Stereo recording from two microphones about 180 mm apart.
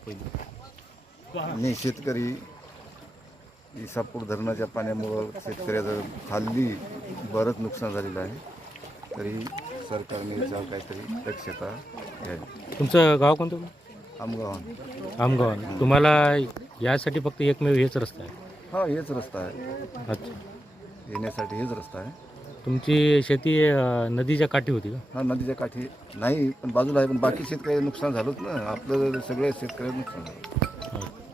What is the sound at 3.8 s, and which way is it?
Speech, 15° left (ahead or behind).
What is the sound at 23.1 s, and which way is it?
Speech, 5° left (ahead or behind).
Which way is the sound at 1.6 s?
15° left (ahead or behind).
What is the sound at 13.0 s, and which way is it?
Speech, 5° left (ahead or behind).